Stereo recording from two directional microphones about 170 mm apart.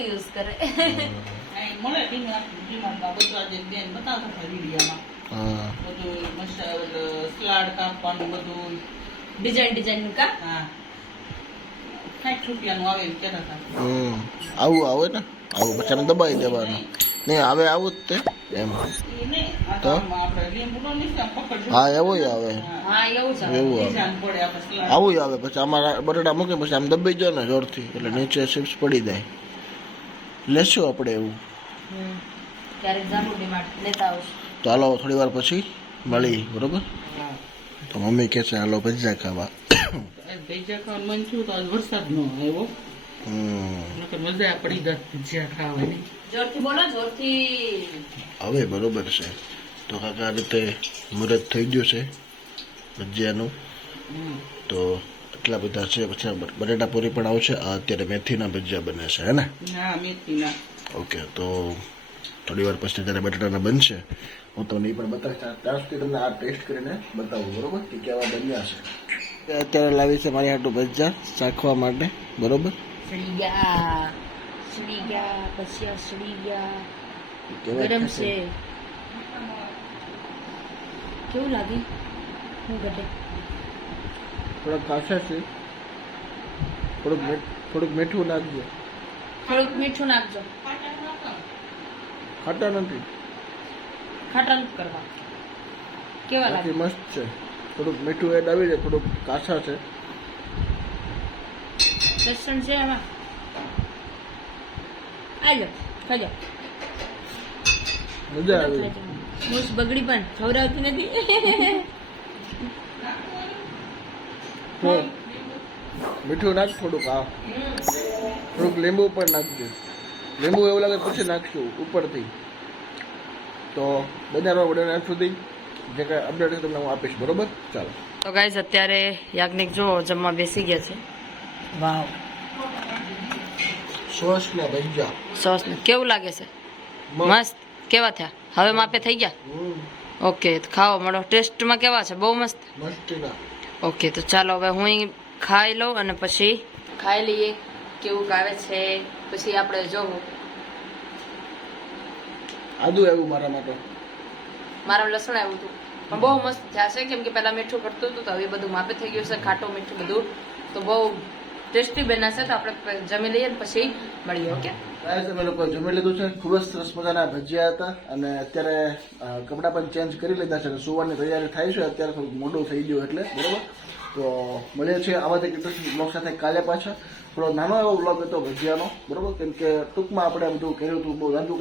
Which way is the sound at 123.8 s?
5° right (ahead or behind).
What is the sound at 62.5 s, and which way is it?
Speech, 5° left (ahead or behind).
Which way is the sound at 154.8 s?
Centre (ahead or behind).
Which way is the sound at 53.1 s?
Centre (ahead or behind).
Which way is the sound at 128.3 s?
5° right (ahead or behind).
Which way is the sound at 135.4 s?
5° right (ahead or behind).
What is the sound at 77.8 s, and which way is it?
A man's voice, 40° right (ahead or behind).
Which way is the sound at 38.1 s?
25° right (ahead or behind).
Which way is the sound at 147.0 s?
Centre (ahead or behind).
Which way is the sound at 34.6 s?
Centre (ahead or behind).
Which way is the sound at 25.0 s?
15° right (ahead or behind).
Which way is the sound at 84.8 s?
10° right (ahead or behind).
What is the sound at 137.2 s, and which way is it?
Speech, 5° right (ahead or behind).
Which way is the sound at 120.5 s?
5° right (ahead or behind).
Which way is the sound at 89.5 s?
45° right (ahead or behind).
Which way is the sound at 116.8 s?
10° right (ahead or behind).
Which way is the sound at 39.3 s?
Centre (ahead or behind).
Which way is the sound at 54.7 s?
5° right (ahead or behind).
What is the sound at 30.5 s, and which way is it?
A man's voice, 15° left (ahead or behind).